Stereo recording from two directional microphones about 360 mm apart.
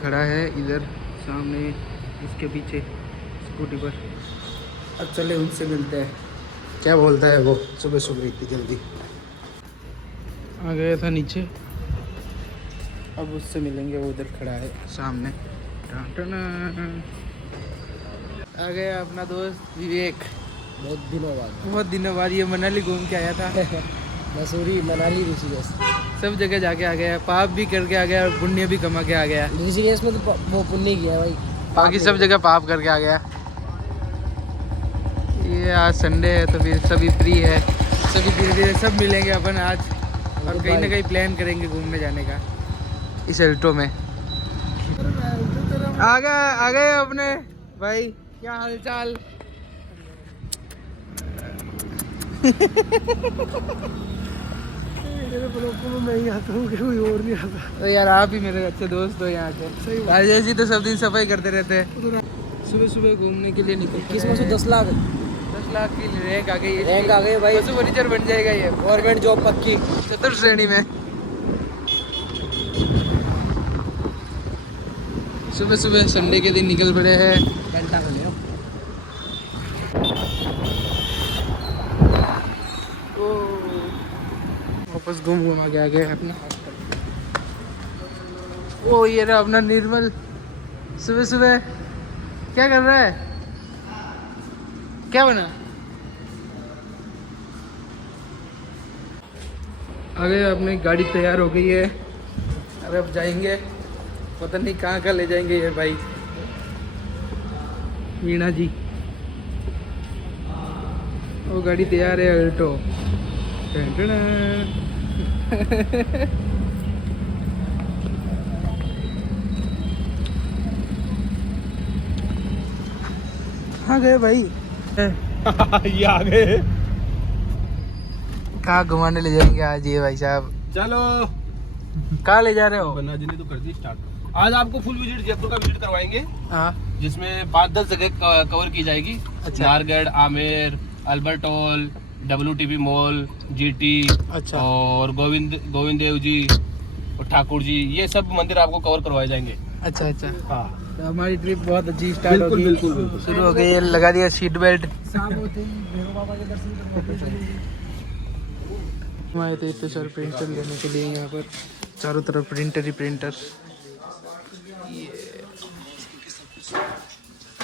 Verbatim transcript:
खड़ा है इधर सामने, इसके पीछे स्कूटी पर। अब चले उनसे मिलते हैं, क्या बोलता है वो सुबह सुबह इतनी जल्दी। आ गया था नीचे, अब उससे मिलेंगे, वो उधर खड़ा है सामने। आ गया अपना दोस्त विवेक, बहुत दिनों बाद बहुत दिनों बाद ये मनाली घूम के आया था। मसूरी, मनाली, ऋषिकेश सब जगह जाके आ गया, पाप भी करके आ गया और पुण्य भी कमा के आ गया। ऋषिकेश में तो वो पुण्य किया भाई, बाकी सब जगह पाप करके आ गया। ये आज संडे है तो फिर सभी फ्री है, सभी धीरे धीरे सब मिलेंगे अपन आज और कहीं ना कहीं प्लान करेंगे घूमने जाने का इस अल्टो में। आ गए आ गए अपने भाई, क्या हालचाल? मेरे ब्लॉग में मैं ही आता हूँ, कोई और नहीं आता। तो यार आप ही मेरे अच्छे दोस्त हो यहाँ के, राजेश जी तो सब दिन सफाई करते रहते हैं। सुबह सुबह घूमने के लिए निकल, किस में दस लाख दस लाख की रैंक आ गई, रैंक आ गई भाई, पशु फर्नीचर बन जाएगा ये, गवर्नमेंट जॉब पक्की चतुर्थ श्रेणी में। सुबह सुबह संडे के दिन निकल पड़े हैं। घंटा खा वापस घूम घुमा के आ गए अपना। वो ये रहा अपना निर्मल, सुबह सुबह क्या कर रहा है? क्या बना? आ गए, अपनी गाड़ी तैयार हो गई है, अरे अब जाएंगे, पता नहीं कहाँ कहाँ ले जाएंगे ये भाई वीणा जी। वो गाड़ी तैयार है, अल्टो। आ गए भाई। ये आ गए, कहाँ घुमाने ले जाएंगे आज ये भाई साहब? चलो, कहाँ ले जा रहे हो? बन्ना जी ने तो कर दी स्टार्ट। आज आपको फुल विजिट जयपुर का विजिट करवाएंगे, हाँ, जिसमें पाँच दस जगह कवर की जाएगी। अच्छा। Nahargarh, Amer, Albert hall, W T B mall, GT, अच्छा, और गोविंद गोविंद देव जी और ठाकुर जी, ये सब मंदिर आपको कवर करवाए जाएंगे। अच्छा अच्छा, हाँ, तो हमारी ट्रिप बहुत अच्छी स्टार्ट होगी, बिल्कुल बिल्कुल शुरू हो गई है। लगा दिया सीट बेल्ट। हम आए थे इतने सारे प्रिंटर लेने के लिए, यहाँ पर चारों तरफ प्रिंटर ही प्रिंटर।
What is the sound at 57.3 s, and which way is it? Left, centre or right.
Speech, centre.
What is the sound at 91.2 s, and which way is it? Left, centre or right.
Speech, centre.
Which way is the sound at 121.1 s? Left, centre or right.
Centre.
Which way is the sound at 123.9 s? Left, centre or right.
Centre.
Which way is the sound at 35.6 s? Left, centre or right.
Centre.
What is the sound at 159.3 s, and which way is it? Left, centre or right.
Speech, centre.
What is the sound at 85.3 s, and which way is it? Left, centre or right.
Speech, right.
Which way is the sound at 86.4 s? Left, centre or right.
Centre.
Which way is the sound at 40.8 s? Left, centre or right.
Centre.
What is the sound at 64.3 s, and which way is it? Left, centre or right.
Speech, right.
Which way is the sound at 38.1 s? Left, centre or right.
Centre.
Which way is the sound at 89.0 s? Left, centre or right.
Centre.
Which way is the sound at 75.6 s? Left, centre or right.
Centre.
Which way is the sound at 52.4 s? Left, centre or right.
Centre.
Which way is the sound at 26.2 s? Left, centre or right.
Centre.